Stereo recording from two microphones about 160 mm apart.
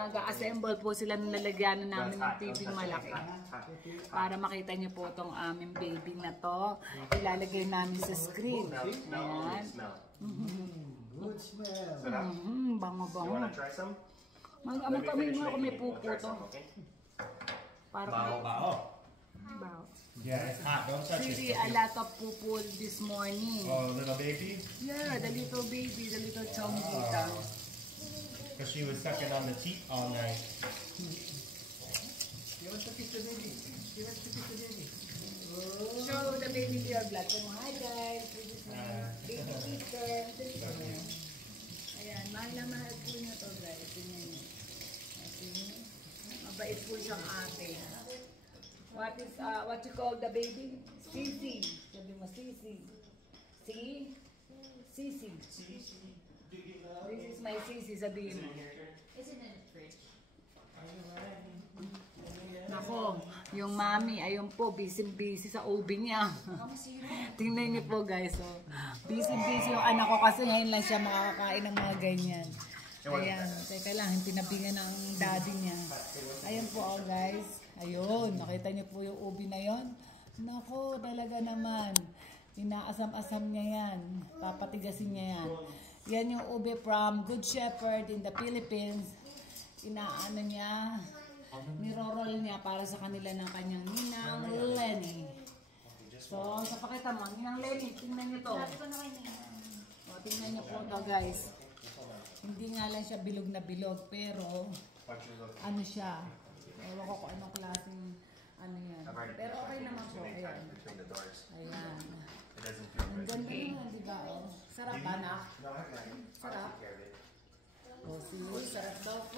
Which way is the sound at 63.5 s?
Centre (ahead or behind).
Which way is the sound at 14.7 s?
Centre (ahead or behind).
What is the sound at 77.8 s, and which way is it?
Speech, 45° left (ahead or behind).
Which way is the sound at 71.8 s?
50° left (ahead or behind).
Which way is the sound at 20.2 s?
60° right (ahead or behind).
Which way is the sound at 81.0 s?
40° left (ahead or behind).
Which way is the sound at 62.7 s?
15° right (ahead or behind).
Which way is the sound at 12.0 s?
Centre (ahead or behind).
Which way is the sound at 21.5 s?
10° right (ahead or behind).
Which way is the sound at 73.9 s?
70° left (ahead or behind).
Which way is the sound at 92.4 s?
40° left (ahead or behind).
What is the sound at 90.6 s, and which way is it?
Speech, 45° left (ahead or behind).